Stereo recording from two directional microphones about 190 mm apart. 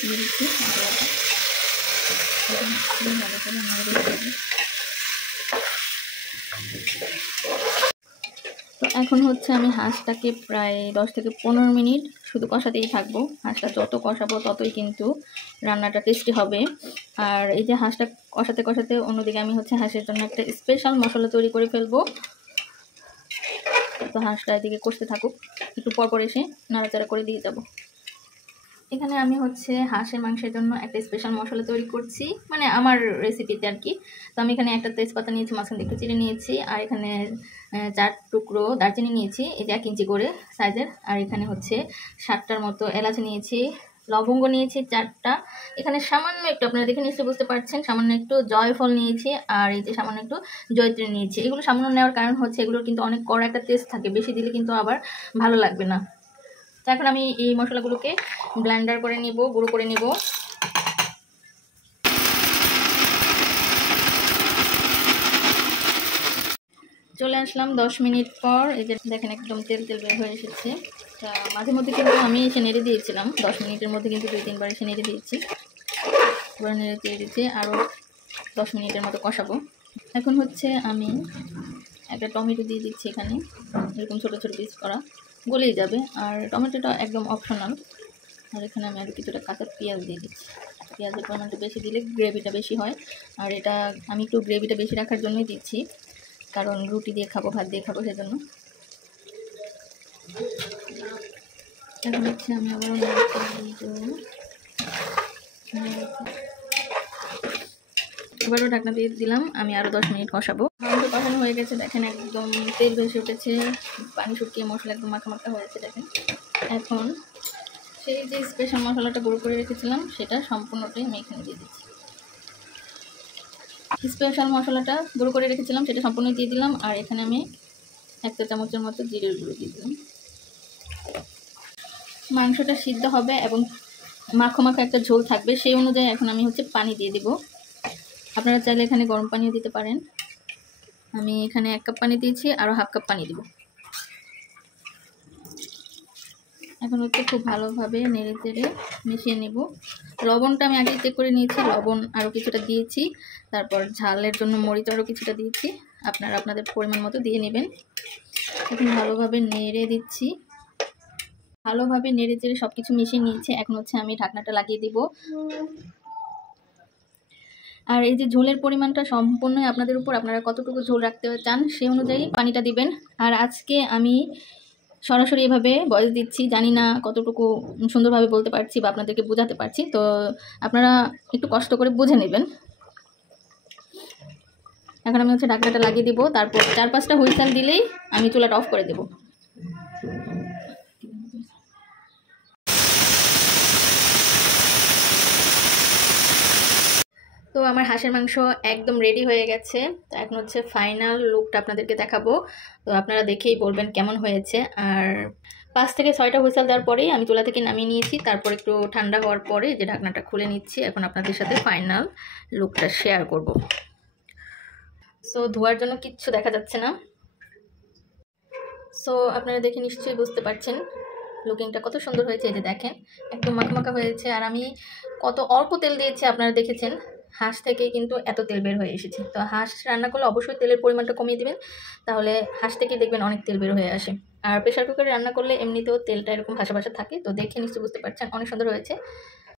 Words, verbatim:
দিয়েছি মশলাটা খুবই ভালো করে নাড়িয়ে দেবো। তো এখন হচ্ছে আমি হাঁসটাকে প্রায় দশ থেকে পনেরো মিনিট শুধু কষাতেই থাকবো। হাঁসটা যত কষাবো ততই কিন্তু রান্নাটা টেস্টি হবে। আর এই যে হাঁসটা কষাতে কষাতে অন্যদিকে আমি হচ্ছে হাঁসের জন্য একটা স্পেশাল মশলা তৈরি করে ফেলবো। তো হাঁসটা এদিকে কষতে থাকুক, একটু পরপর এসে নাড়াচাড়া করে দিয়ে যাব। এখানে আমি হচ্ছে হাঁসের মাংসের জন্য একটা স্পেশাল মশলা তৈরি করছি, মানে আমার রেসিপিতে আর কি। তো আমি এখানে একটা তেজপাতা নিয়েছি, মাঝখান একটু চিনি নিয়েছি, আর এখানে চার টুকরো দারচিনি নিয়েছি, এই যে এক ইঞ্চি করে সাইজের। আর এখানে হচ্ছে সাতটার মতো এলাচ নিয়েছি, লবঙ্গ নিয়েছি চারটা, এখানে সামান্য একটু, আপনারা দেখে নিশ্চয়ই বুঝতে পারছেন, সামান্য একটু জয়ফল নিয়েছি, আর এই যে সামান্য একটু জয়ত্রী নিয়েছি। এগুলো সামান্য নেওয়ার কারণ হচ্ছে এগুলোর কিন্তু অনেক কড়া একটা টেস্ট থাকে, বেশি দিলে কিন্তু আবার ভালো লাগবে না। তো এখন আমি এই মশলাগুলোকে ব্লেন্ডার করে নিব, গুঁড়ো করে নিব। চলে আসলাম দশ মিনিট পর, এই যে দেখেন একদম তেল তেল বের হয়ে এসেছে। তা মাঝে মধ্যে কিন্তু আমি এসে নেড়ে দিয়েছিলাম, দশ মিনিটের মধ্যে কিন্তু দুই তিনবার এসে নেড়ে দিয়েছি, এবার নেড়ে দিয়ে দিচ্ছি, আরও দশ মিনিটের মতো কষাবো। এখন হচ্ছে আমি একটা টমেটো দিয়ে দিচ্ছি এখানে, এরকম ছোটো ছোটো পিস করা, গলেই যাবে। আর টমেটোটা একদম অপশনাল। আর এখানে আমি আরও কিছুটা কাঁচা পেঁয়াজ দিয়ে দিচ্ছি, পেঁয়াজের পরিমাণটা বেশি দিলে গ্রেভিটা বেশি হয়। আর এটা আমি একটু গ্রেভিটা বেশি রাখার জন্যই দিচ্ছি, কারণ রুটি দিয়ে খাবো, ভাত দিয়ে খাবো, সেজন্য। এখন হচ্ছে আমি আবার এবারও ঢাকনা দিয়ে দিলাম, আমি আরও দশ মিনিট কষাবো। মাংস কষানো হয়ে গেছে, দেখেন একদম তেল ভেসে উঠেছে, পানি শুকিয়ে মশলা একদম মাখা মাখা হয়েছে দেখেন। এখন সেই যে স্পেশাল মশলাটা গুঁড়ো করে রেখেছিলাম সেটা সম্পূর্ণটাই আমি এখানে দিয়ে দিচ্ছি। স্পেশাল মশলাটা গুঁড়ো করে রেখেছিলাম সেটা সম্পূর্ণ দিয়ে দিলাম। আর এখানে আমি এক চা চামচের মতো জিরের গুঁড়ো দিয়ে দিলাম। মাংসটা সিদ্ধ হবে এবং মাখো মাখো একটা ঝোল থাকবে, সেই অনুযায়ী এখন আমি হচ্ছে পানি দিয়ে দিব। আপনারা চাইলে এখানে গরম পানিও দিতে পারেন। আমি এখানে এক কাপ পানি দিয়েছি, আরও হাফ কাপ পানি দিব। এখন হচ্ছে খুব ভালোভাবে নেড়ে চেড়ে মিশিয়ে নেব। লবণটা আমি আগে চেক করে নিয়েছি, লবণ আরও কিছুটা দিয়েছি, তারপর ঝালের জন্য মরিচ আরও কিছুটা দিয়েছি, আপনারা আপনাদের পরিমাণ মতো দিয়ে নেবেন। এখন ভালোভাবে নেড়ে দিচ্ছি, ভালোভাবে নেড়ে চেড়ে সব কিছু মিশিয়ে নিয়েছি। এখন হচ্ছে আমি ঢাকনাটা লাগিয়ে দিব। আর এই যে ঝোলের পরিমাণটা সম্পূর্ণই আপনাদের উপর, আপনারা কতটুকু ঝোল রাখতে চান সেই অনুযায়ী পানিটা দিবেন। আর আজকে আমি সরাসরি এভাবে ভয়েস দিচ্ছি, জানি না কতটুকু সুন্দরভাবে বলতে পারছি বা আপনাদেরকে বোঝাতে পারছি, তো আপনারা একটু কষ্ট করে বুঝে নেবেন। এখন আমি হচ্ছে ঢাকনাটা লাগিয়ে দিব, তারপর চার পাঁচটা হুইসেল দিলেই আমি চুলাটা অফ করে দেব। তো আমার হাঁসের মাংস একদম রেডি হয়ে গেছে। তো এখন হচ্ছে ফাইনাল লুকটা আপনাদেরকে দেখাবো, তো আপনারা দেখেই বলবেন কেমন হয়েছে। আর পাঁচ থেকে ছয়টা হুইসেল দেওয়ার পরেই আমি চুলা থেকে নামিয়ে নিয়েছি, তারপর একটু ঠান্ডা হওয়ার পরে যে ঢাকনাটা খুলে নিচ্ছি। এখন আপনাদের সাথে ফাইনাল লুকটা শেয়ার করব। সো ধোয়ার জন্য কিচ্ছু দেখা যাচ্ছে না, সো আপনারা দেখে নিশ্চয়ই বুঝতে পারছেন লুকিংটা কত সুন্দর হয়েছে। এই যে দেখেন একদম মাখা মাখা হয়েছে। আর আমি কত অল্প তেল দিয়েছি আপনারা দেখেছেন, হাঁস থেকে কিন্তু এত তেল বের হয়ে এসেছে। তো হাঁস রান্না করলে অবশ্যই তেলের পরিমাণটা কমিয়ে দেবেন, তাহলে হাঁস থেকে দেখবেন অনেক তেল বের হয়ে আসে। আর প্রেশার কুকারে রান্না করলে এমনিতেও তেলটা এরকম ভাসা ভাসা থাকে। তো দেখে নিশ্চয়ই বুঝতে পারছেন অনেক সুন্দর হয়েছে।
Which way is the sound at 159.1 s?
40° left (ahead or behind).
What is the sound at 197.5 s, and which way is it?
Speech, 45° left (ahead or behind).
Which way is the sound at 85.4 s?
40° left (ahead or behind).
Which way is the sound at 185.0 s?
20° left (ahead or behind).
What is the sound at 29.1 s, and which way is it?
A woman's voice, 15° left (ahead or behind).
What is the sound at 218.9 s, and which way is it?
A woman's voice, 25° left (ahead or behind).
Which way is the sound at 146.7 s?
30° left (ahead or behind).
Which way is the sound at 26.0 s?
30° left (ahead or behind).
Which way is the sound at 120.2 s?
30° left (ahead or behind).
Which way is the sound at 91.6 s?
35° left (ahead or behind).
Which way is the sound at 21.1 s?
20° left (ahead or behind).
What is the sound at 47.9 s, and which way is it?
Speech, 5° left (ahead or behind).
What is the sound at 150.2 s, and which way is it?
Speech, 45° left (ahead or behind).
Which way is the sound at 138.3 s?
35° left (ahead or behind).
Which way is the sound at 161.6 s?
35° left (ahead or behind).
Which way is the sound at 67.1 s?
35° left (ahead or behind).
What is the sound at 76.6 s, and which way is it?
Speech, 40° left (ahead or behind).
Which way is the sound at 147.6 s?
45° left (ahead or behind).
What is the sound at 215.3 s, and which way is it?
Speech, 30° left (ahead or behind).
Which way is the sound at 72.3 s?
35° left (ahead or behind).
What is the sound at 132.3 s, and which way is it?
Speech, 35° left (ahead or behind).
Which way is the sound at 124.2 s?
20° left (ahead or behind).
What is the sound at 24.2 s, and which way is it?
Speech, 30° left (ahead or behind).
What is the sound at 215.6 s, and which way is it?
A woman's voice, 25° left (ahead or behind).